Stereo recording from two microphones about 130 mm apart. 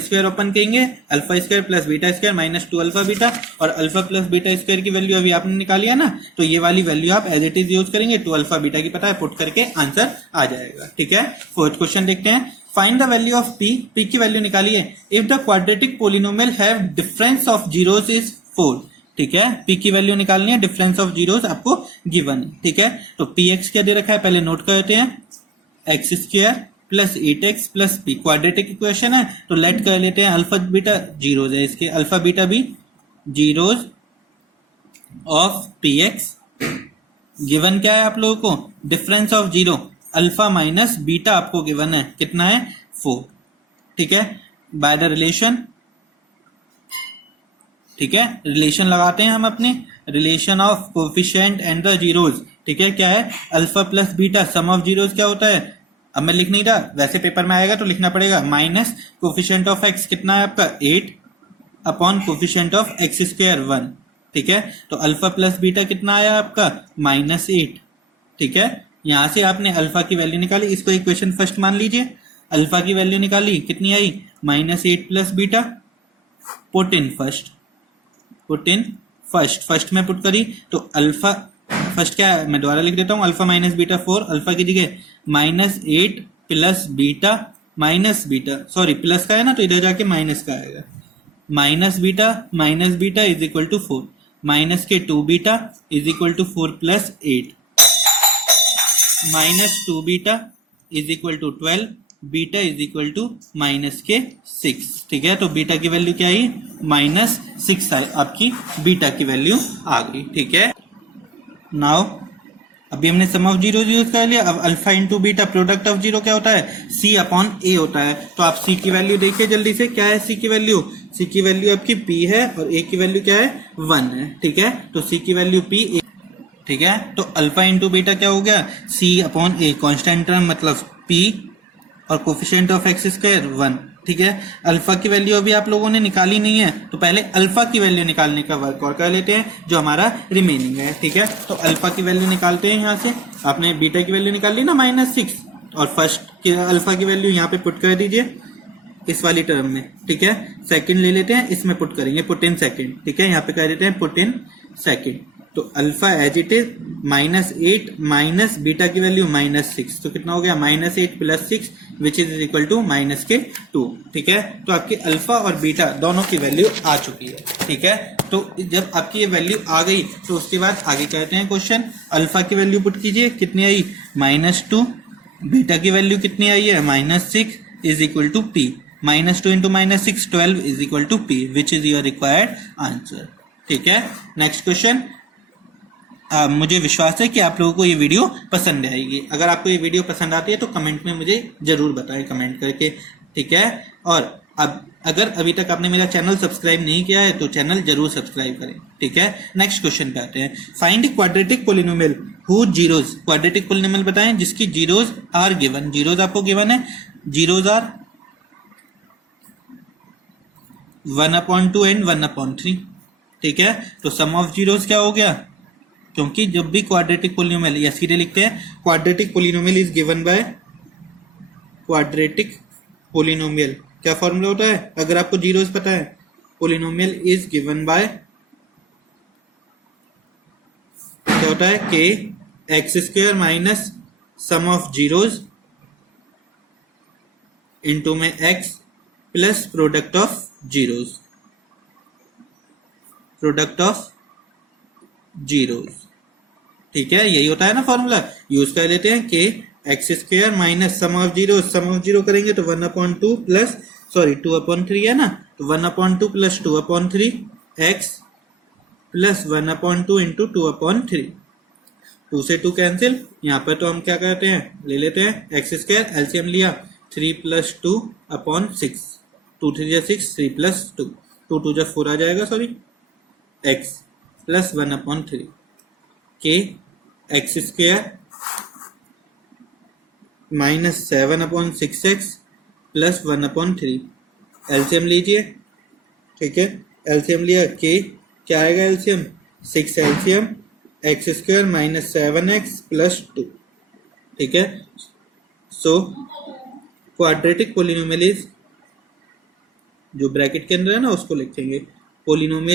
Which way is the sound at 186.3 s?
50° right (ahead or behind).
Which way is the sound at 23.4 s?
35° right (ahead or behind).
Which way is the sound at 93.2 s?
50° right (ahead or behind).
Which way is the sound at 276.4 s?
40° right (ahead or behind).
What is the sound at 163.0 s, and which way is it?
Speech, 35° right (ahead or behind).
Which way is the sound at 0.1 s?
40° right (ahead or behind).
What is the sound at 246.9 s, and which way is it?
Speech, 30° right (ahead or behind).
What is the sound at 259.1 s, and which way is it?
Speech, 35° right (ahead or behind).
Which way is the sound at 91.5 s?
45° right (ahead or behind).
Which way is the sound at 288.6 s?
40° left (ahead or behind).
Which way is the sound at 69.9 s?
40° right (ahead or behind).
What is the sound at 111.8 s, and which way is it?
A man's voice, 35° right (ahead or behind).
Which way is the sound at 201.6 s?
55° right (ahead or behind).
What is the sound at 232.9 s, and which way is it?
Speech, 40° right (ahead or behind).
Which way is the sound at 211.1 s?
45° right (ahead or behind).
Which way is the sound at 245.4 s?
30° right (ahead or behind).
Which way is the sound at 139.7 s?
35° right (ahead or behind).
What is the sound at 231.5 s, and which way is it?
Speech, 35° right (ahead or behind).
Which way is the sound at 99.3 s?
50° right (ahead or behind).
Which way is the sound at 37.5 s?
40° right (ahead or behind).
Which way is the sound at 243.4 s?
25° right (ahead or behind).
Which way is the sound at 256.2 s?
40° right (ahead or behind).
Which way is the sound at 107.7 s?
35° right (ahead or behind).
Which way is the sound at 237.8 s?
35° right (ahead or behind).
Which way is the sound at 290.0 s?
45° right (ahead or behind).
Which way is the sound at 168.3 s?
35° right (ahead or behind).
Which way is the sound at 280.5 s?
35° right (ahead or behind).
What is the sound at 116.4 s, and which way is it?
Speech, 30° right (ahead or behind).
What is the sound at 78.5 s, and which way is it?
Speech, 40° right (ahead or behind).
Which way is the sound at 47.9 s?
40° right (ahead or behind).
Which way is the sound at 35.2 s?
45° right (ahead or behind).